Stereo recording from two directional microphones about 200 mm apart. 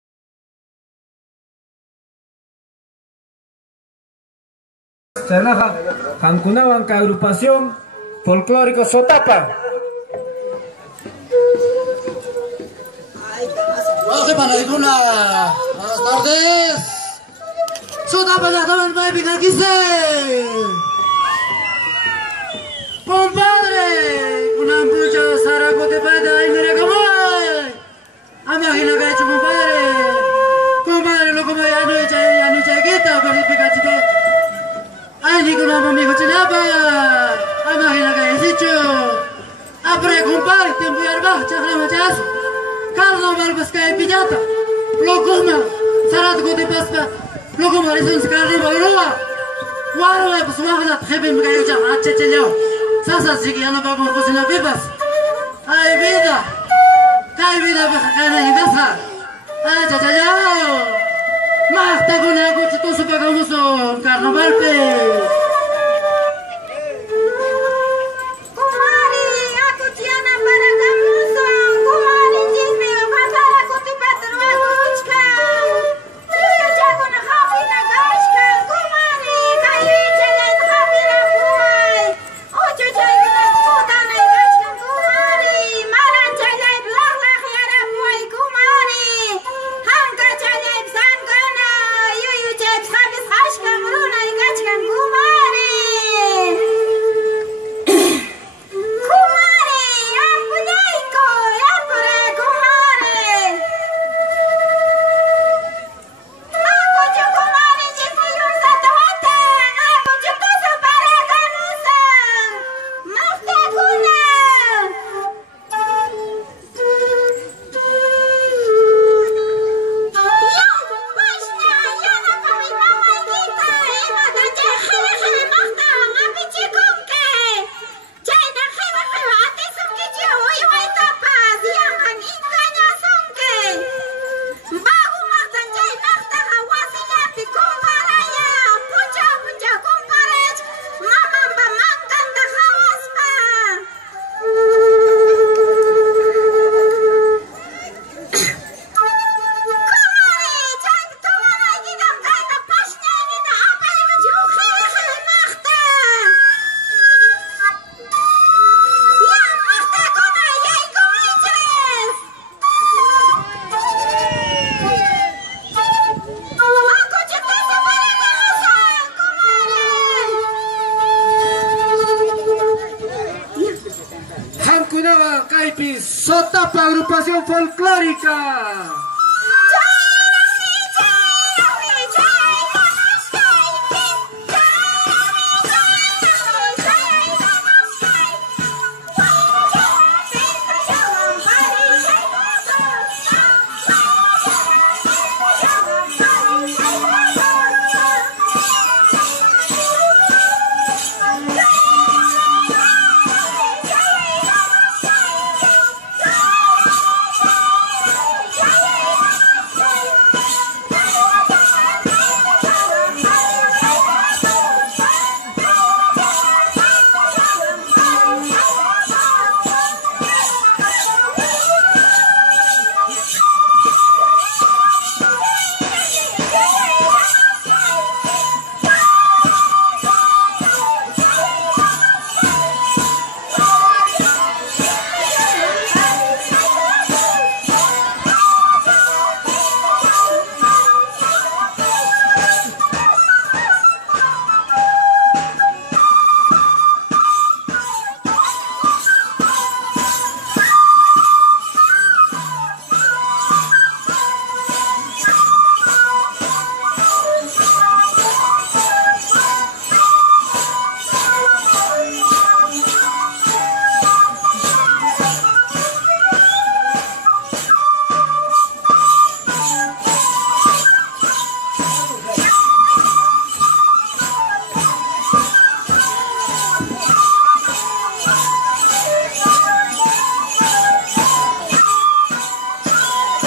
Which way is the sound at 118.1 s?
45° right (ahead or behind).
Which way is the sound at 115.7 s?
40° right (ahead or behind).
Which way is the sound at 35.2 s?
5° right (ahead or behind).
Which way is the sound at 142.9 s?
35° right (ahead or behind).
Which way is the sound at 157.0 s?
10° right (ahead or behind).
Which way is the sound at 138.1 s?
35° right (ahead or behind).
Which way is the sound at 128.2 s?
30° right (ahead or behind).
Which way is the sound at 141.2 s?
45° right (ahead or behind).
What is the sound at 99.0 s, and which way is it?
Music, 10° right (ahead or behind).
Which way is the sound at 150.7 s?
35° right (ahead or behind).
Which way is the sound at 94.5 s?
10° right (ahead or behind).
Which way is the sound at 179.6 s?
15° right (ahead or behind).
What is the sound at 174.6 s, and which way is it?
A man's voice, 45° right (ahead or behind).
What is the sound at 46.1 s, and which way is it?
Music, 5° right (ahead or behind).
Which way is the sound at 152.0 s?
35° right (ahead or behind).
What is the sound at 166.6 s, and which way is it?
Music, 25° right (ahead or behind).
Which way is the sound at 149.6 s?
35° right (ahead or behind).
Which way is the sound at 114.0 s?
35° right (ahead or behind).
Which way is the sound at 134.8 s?
40° right (ahead or behind).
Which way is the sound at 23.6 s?
15° right (ahead or behind).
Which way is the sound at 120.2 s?
25° right (ahead or behind).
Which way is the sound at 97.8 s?
10° right (ahead or behind).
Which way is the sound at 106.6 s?
10° right (ahead or behind).